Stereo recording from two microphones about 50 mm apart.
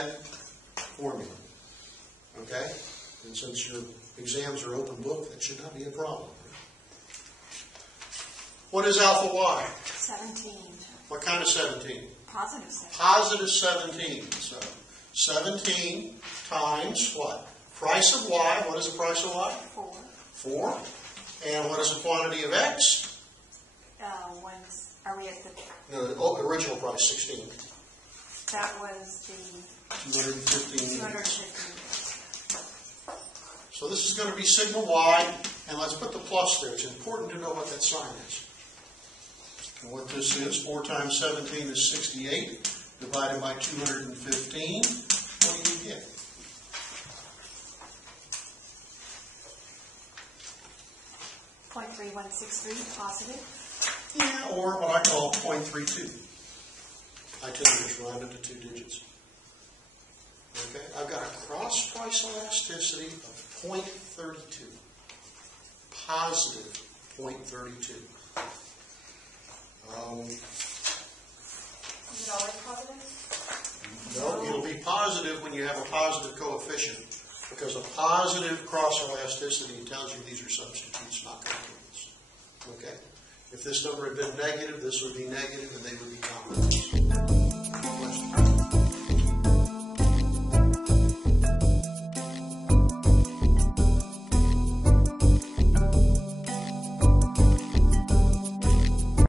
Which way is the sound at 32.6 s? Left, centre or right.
Centre.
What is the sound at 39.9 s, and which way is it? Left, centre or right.
A man's voice, centre.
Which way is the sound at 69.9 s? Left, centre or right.
Centre.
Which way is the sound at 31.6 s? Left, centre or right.
Centre.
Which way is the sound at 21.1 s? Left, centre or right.
Centre.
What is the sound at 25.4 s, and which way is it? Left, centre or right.
Speech, centre.